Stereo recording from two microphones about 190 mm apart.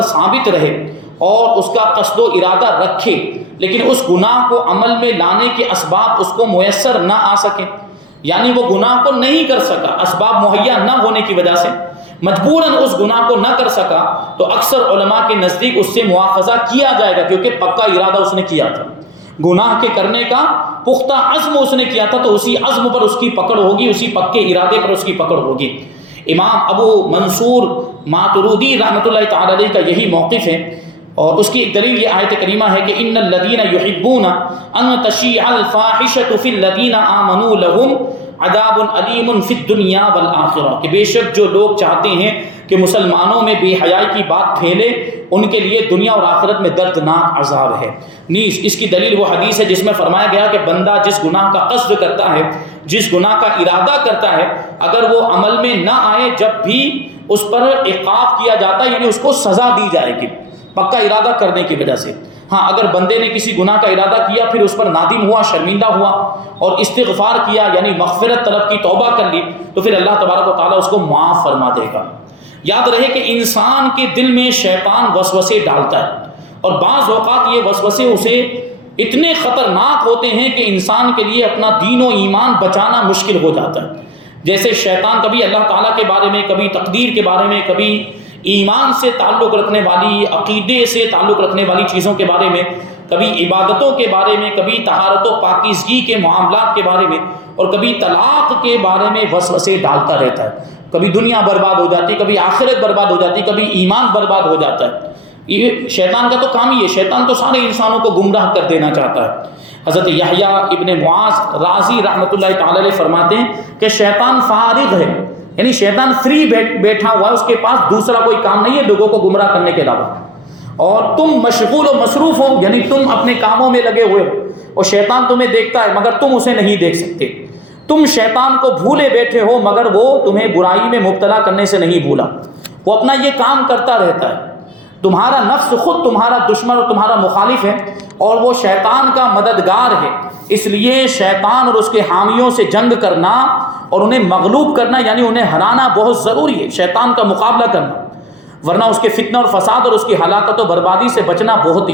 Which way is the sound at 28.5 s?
30° right (ahead or behind).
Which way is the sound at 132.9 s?
10° right (ahead or behind).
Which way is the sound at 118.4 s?
10° left (ahead or behind).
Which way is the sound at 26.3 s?
30° right (ahead or behind).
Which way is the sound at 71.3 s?
10° right (ahead or behind).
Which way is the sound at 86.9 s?
30° right (ahead or behind).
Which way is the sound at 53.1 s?
30° right (ahead or behind).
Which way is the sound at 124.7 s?
5° right (ahead or behind).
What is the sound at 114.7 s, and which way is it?
Speech, 15° left (ahead or behind).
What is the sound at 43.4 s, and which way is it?
A man's voice, 30° right (ahead or behind).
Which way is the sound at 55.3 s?
30° right (ahead or behind).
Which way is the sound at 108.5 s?
25° right (ahead or behind).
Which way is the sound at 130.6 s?
5° right (ahead or behind).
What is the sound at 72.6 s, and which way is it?
Speech, 35° right (ahead or behind).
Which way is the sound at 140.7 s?
10° right (ahead or behind).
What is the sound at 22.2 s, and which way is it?
A man's voice, 25° right (ahead or behind).